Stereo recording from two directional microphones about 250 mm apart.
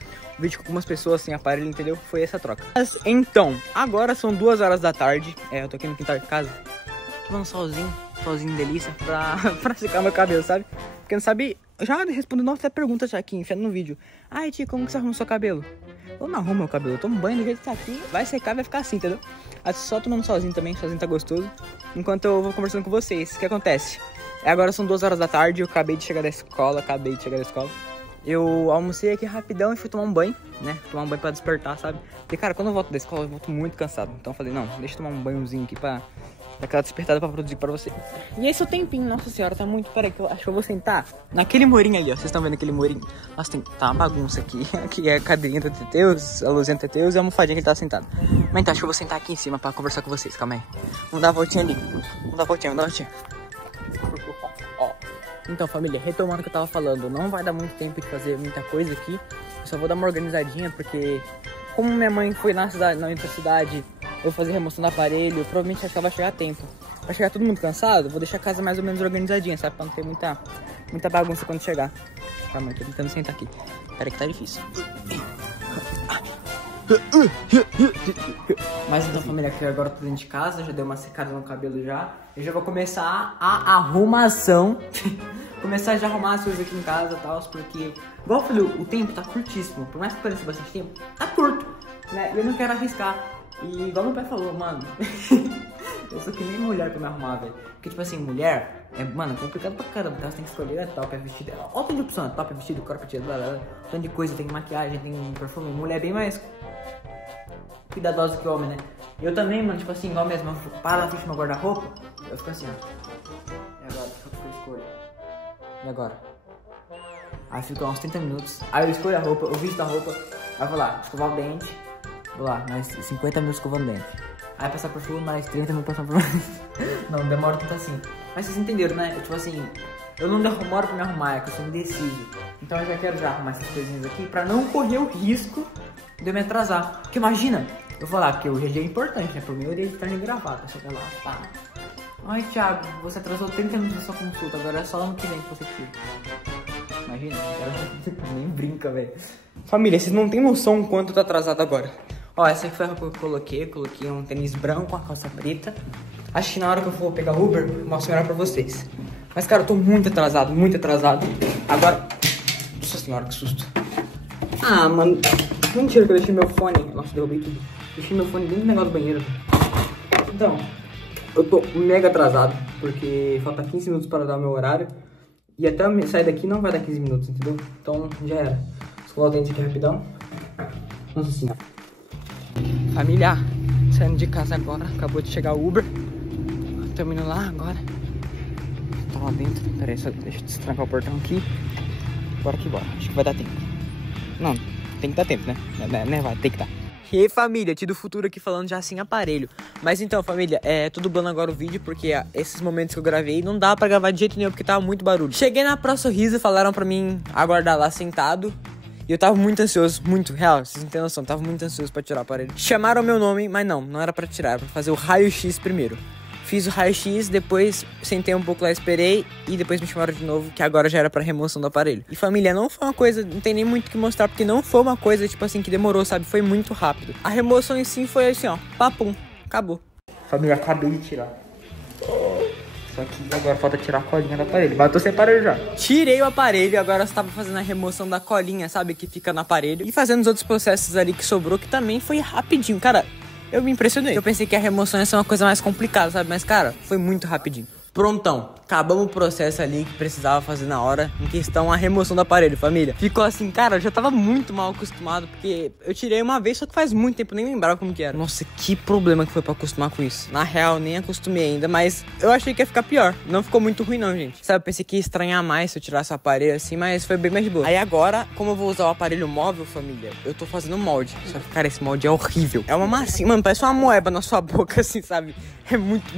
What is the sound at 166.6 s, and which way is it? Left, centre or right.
Speech, centre.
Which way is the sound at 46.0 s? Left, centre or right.
Centre.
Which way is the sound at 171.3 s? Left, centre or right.
Centre.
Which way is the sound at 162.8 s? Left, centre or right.
Centre.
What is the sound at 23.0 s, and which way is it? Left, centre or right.
Speech, centre.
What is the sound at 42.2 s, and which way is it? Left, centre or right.
Speech, centre.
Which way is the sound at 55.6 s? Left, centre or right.
Centre.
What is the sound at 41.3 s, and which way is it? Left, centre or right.
A woman's voice, right.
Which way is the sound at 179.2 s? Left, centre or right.
Left.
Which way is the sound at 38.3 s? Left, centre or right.
Right.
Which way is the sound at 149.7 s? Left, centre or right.
Centre.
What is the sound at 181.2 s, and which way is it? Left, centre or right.
Speech, centre.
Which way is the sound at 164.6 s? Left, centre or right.
Centre.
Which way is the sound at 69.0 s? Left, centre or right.
Centre.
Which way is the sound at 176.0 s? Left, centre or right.
Centre.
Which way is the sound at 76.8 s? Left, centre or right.
Right.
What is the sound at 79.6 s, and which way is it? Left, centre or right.
Speech, centre.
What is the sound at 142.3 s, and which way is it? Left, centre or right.
Speech, centre.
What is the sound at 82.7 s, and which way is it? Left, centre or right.
Speech, centre.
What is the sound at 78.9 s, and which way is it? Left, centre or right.
Speech, left.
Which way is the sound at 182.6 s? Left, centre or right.
Centre.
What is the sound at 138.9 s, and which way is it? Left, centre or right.
Speech, centre.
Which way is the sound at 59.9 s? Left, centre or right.
Centre.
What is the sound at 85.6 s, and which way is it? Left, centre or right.
Speech, centre.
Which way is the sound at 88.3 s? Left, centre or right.
Centre.